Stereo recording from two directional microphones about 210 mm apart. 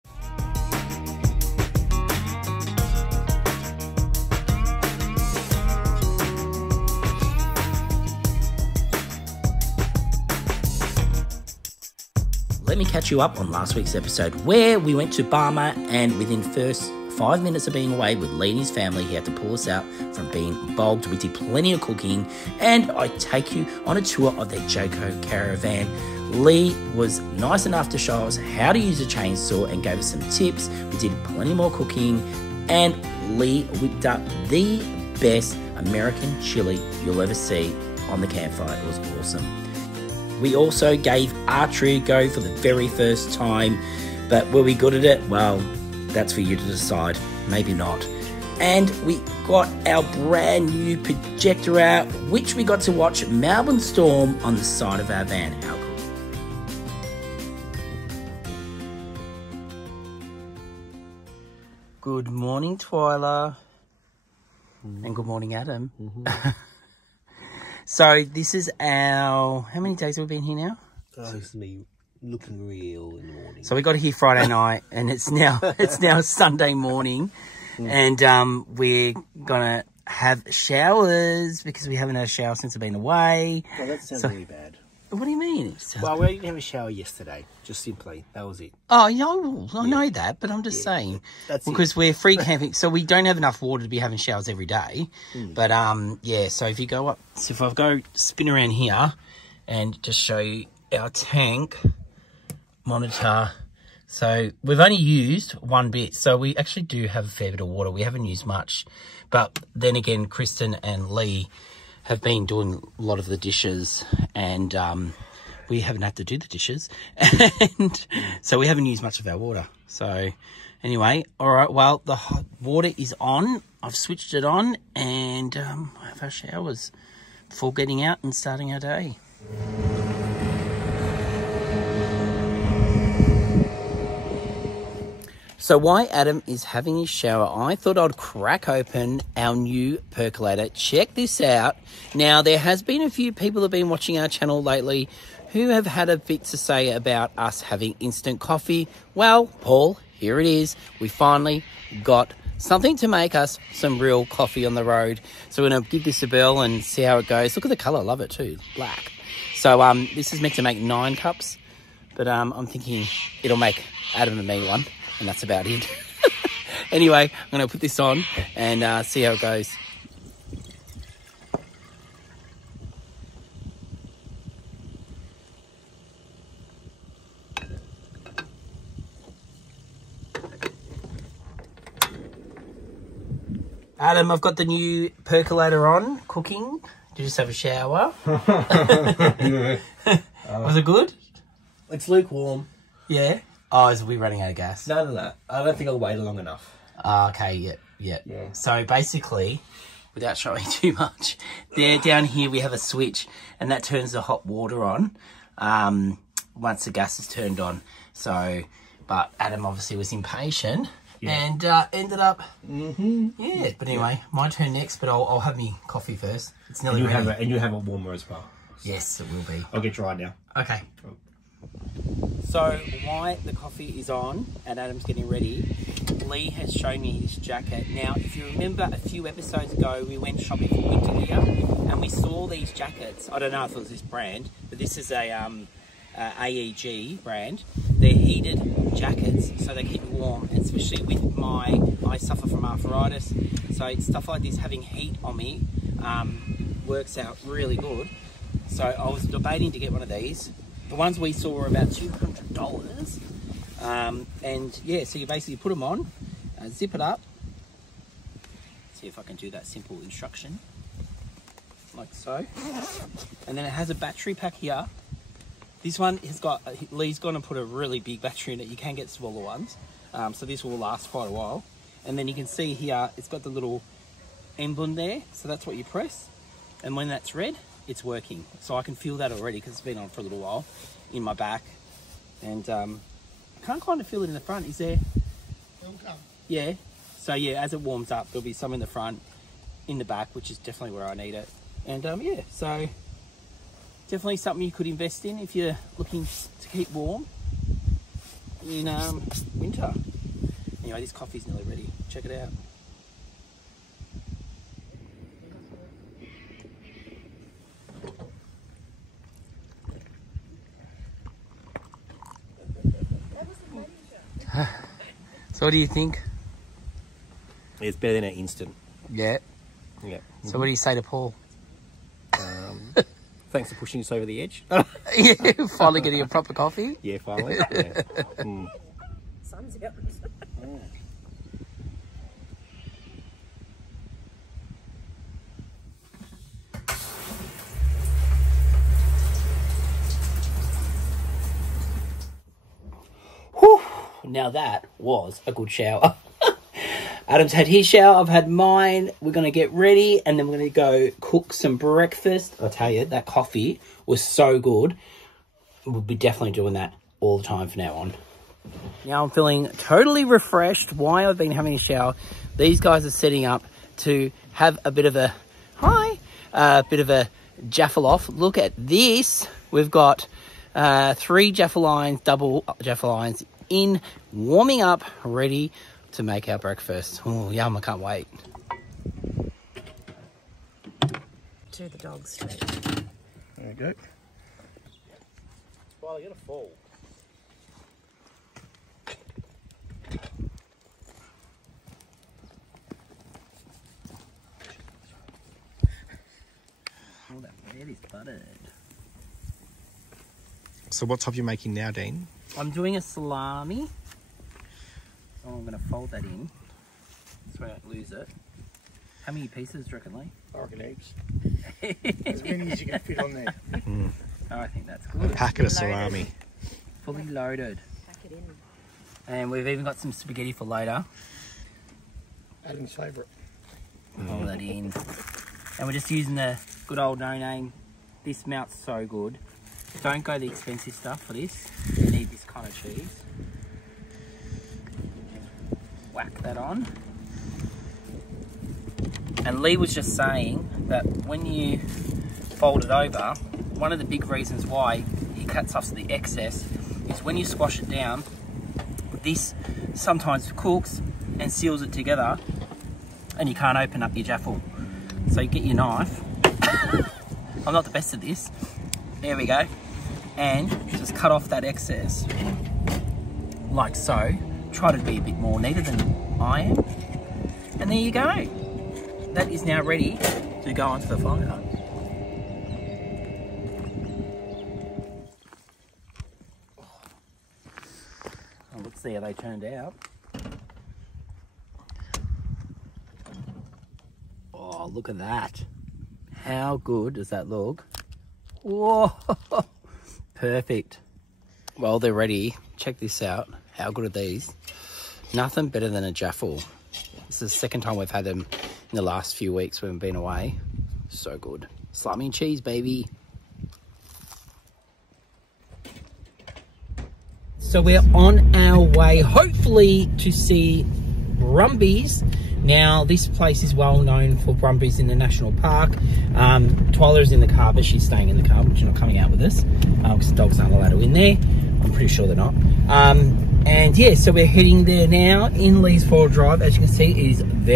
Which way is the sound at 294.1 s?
5° left (ahead or behind).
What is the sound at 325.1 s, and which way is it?
Speech, 15° left (ahead or behind).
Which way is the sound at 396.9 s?
Centre (ahead or behind).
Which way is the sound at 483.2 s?
5° left (ahead or behind).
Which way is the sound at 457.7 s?
Centre (ahead or behind).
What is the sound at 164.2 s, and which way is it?
Speech, centre (ahead or behind).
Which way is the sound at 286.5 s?
5° left (ahead or behind).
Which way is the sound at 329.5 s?
Centre (ahead or behind).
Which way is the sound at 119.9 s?
30° left (ahead or behind).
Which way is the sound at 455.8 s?
Centre (ahead or behind).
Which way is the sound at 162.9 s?
30° left (ahead or behind).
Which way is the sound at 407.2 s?
Centre (ahead or behind).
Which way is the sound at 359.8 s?
10° right (ahead or behind).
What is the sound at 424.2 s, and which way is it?
Speech, 5° left (ahead or behind).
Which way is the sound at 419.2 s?
Centre (ahead or behind).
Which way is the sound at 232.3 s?
5° left (ahead or behind).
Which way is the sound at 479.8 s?
Centre (ahead or behind).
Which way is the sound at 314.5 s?
15° left (ahead or behind).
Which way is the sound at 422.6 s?
55° left (ahead or behind).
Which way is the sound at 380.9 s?
Centre (ahead or behind).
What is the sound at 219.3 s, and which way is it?
Speech, centre (ahead or behind).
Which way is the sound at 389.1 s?
Centre (ahead or behind).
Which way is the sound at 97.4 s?
35° left (ahead or behind).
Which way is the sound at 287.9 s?
5° left (ahead or behind).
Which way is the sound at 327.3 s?
15° left (ahead or behind).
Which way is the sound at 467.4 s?
Centre (ahead or behind).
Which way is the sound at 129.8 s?
15° right (ahead or behind).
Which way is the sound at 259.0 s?
5° left (ahead or behind).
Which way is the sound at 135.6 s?
Centre (ahead or behind).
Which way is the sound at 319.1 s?
10° left (ahead or behind).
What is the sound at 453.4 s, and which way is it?
Speech, centre (ahead or behind).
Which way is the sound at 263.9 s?
5° left (ahead or behind).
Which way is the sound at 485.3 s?
Centre (ahead or behind).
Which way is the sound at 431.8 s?
5° left (ahead or behind).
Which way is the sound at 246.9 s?
Centre (ahead or behind).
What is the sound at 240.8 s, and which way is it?
Speech, 5° left (ahead or behind).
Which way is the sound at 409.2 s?
5° left (ahead or behind).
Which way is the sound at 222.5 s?
5° left (ahead or behind).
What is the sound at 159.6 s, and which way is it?
Speech, centre (ahead or behind).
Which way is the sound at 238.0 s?
5° left (ahead or behind).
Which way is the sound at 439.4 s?
Centre (ahead or behind).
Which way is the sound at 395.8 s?
55° left (ahead or behind).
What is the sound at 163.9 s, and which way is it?
Speech, 25° left (ahead or behind).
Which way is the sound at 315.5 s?
15° left (ahead or behind).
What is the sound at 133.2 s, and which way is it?
Vehicle, 15° left (ahead or behind).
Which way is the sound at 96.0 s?
15° left (ahead or behind).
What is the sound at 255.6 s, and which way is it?
Speech, 5° left (ahead or behind).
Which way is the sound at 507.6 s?
20° right (ahead or behind).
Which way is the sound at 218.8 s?
15° right (ahead or behind).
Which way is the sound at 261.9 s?
5° left (ahead or behind).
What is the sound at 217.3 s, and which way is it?
Speech, centre (ahead or behind).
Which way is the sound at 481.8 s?
5° left (ahead or behind).